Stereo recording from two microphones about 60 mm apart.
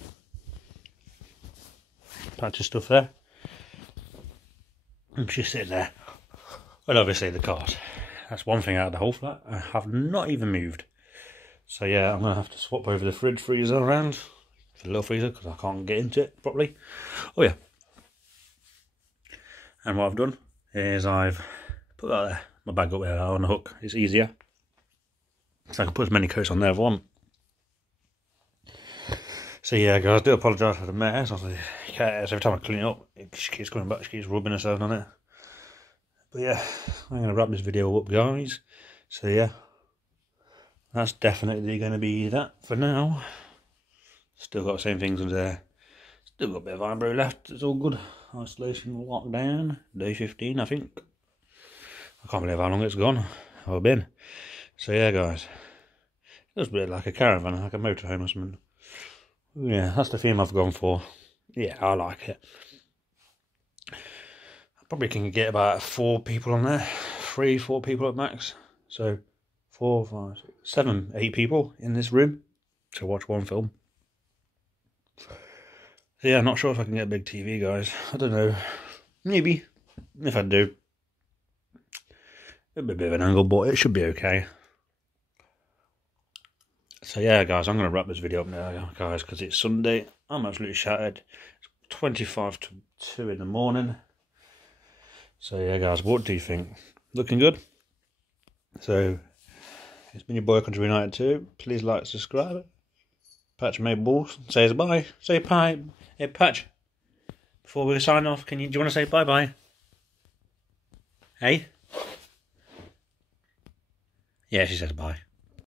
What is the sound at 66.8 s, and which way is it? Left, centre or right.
Speech, centre.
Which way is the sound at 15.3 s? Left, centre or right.
Right.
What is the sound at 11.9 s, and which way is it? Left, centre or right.
Speech, right.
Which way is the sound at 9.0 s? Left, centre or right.
Right.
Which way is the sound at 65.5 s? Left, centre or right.
Centre.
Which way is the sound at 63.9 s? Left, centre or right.
Right.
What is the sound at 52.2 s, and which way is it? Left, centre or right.
Speech, right.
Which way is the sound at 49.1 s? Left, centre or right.
Right.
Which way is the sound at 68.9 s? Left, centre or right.
Right.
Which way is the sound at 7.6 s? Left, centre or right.
Right.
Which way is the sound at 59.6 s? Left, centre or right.
Right.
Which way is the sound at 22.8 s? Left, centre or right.
Right.